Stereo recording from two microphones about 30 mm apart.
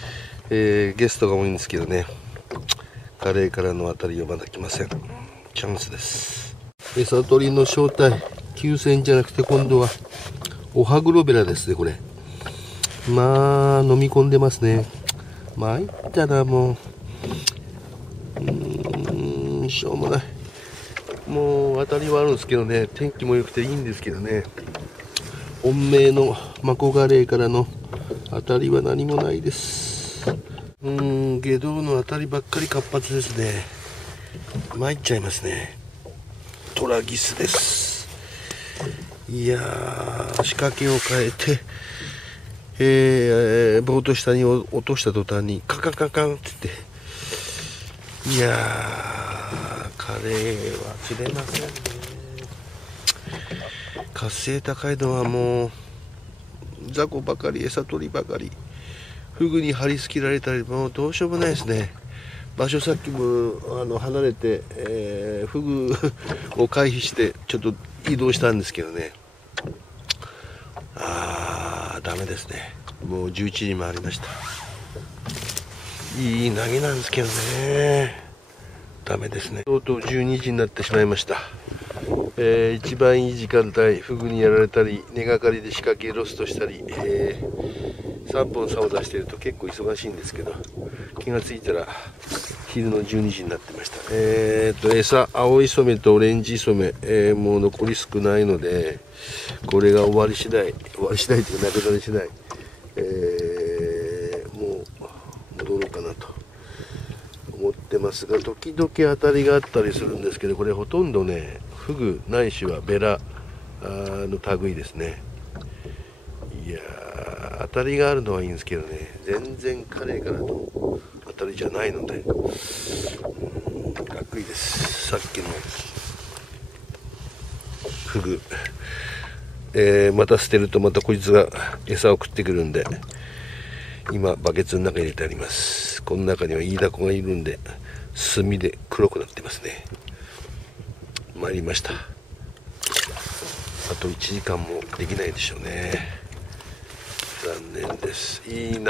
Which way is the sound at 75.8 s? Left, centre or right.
Centre.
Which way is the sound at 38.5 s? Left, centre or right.
Centre.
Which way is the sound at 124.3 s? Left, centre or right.
Centre.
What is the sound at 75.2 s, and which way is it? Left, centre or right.
Power windows, centre.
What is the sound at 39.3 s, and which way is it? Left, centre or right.
Speech, right.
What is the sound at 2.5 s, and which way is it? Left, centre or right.
Vehicle, centre.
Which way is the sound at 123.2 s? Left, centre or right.
Centre.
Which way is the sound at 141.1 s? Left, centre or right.
Centre.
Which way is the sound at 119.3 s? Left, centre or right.
Right.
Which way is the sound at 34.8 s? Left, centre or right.
Centre.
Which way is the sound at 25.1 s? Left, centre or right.
Centre.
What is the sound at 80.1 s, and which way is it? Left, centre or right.
Speech, centre.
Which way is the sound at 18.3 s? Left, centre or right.
Centre.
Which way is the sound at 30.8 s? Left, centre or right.
Centre.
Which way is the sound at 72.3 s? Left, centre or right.
Right.